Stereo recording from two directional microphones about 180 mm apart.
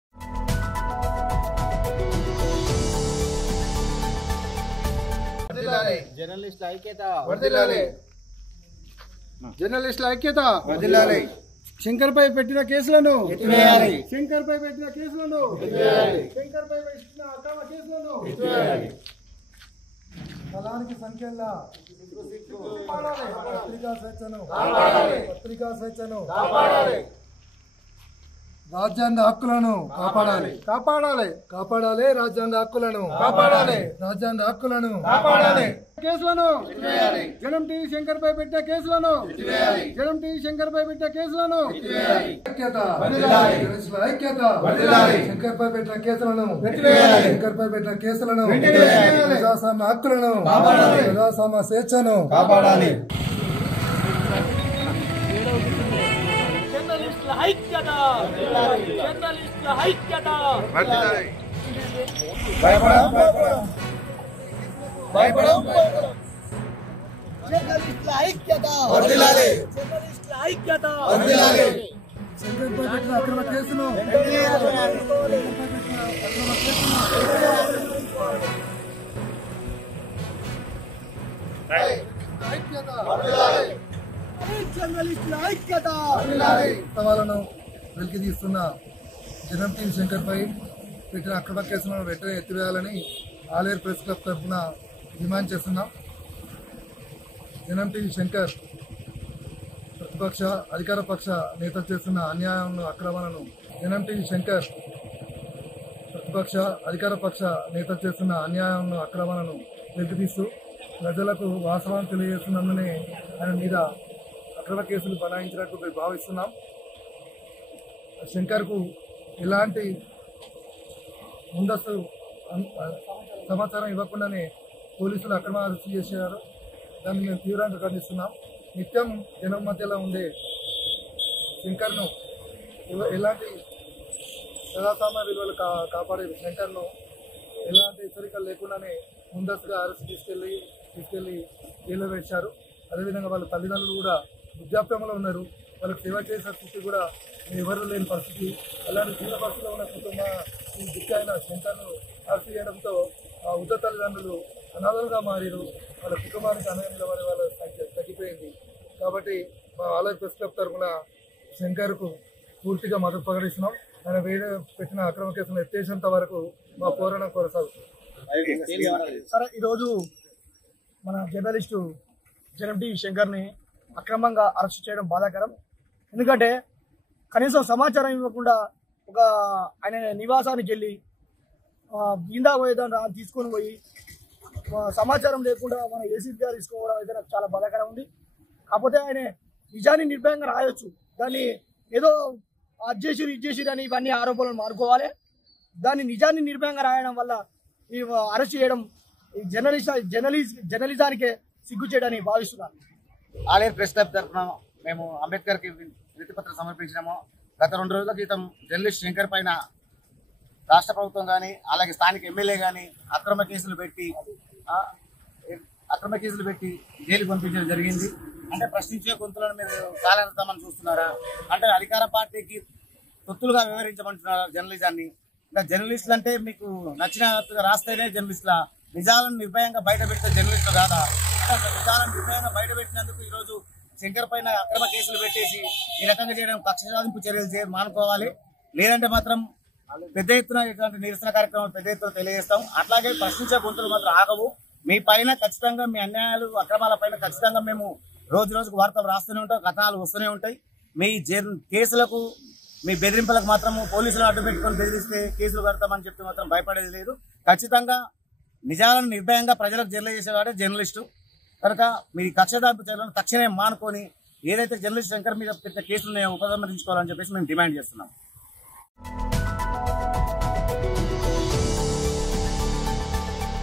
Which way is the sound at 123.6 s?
10° left (ahead or behind).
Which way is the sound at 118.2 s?
10° left (ahead or behind).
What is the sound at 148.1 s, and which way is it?
Speech, 40° left (ahead or behind).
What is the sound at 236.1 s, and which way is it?
Speech, 10° left (ahead or behind).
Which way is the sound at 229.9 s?
40° left (ahead or behind).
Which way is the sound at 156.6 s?
15° left (ahead or behind).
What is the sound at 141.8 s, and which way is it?
A man's voice, 10° left (ahead or behind).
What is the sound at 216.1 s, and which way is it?
A man's voice, 10° left (ahead or behind).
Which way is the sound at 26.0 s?
5° left (ahead or behind).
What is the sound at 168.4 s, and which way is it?
Speech, 65° left (ahead or behind).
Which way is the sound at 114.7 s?
10° left (ahead or behind).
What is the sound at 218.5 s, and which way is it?
A man's voice, 10° left (ahead or behind).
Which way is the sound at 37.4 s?
10° right (ahead or behind).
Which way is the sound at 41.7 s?
5° left (ahead or behind).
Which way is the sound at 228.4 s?
10° left (ahead or behind).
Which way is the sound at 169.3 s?
10° left (ahead or behind).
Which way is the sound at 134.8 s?
10° left (ahead or behind).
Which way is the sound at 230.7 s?
10° left (ahead or behind).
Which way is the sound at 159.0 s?
10° left (ahead or behind).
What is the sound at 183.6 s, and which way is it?
Speech, 45° left (ahead or behind).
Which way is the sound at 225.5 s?
15° left (ahead or behind).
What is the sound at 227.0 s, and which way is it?
A man's voice, 15° left (ahead or behind).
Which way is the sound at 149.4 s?
10° left (ahead or behind).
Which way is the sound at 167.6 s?
35° left (ahead or behind).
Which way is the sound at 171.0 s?
15° left (ahead or behind).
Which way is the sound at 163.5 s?
25° left (ahead or behind).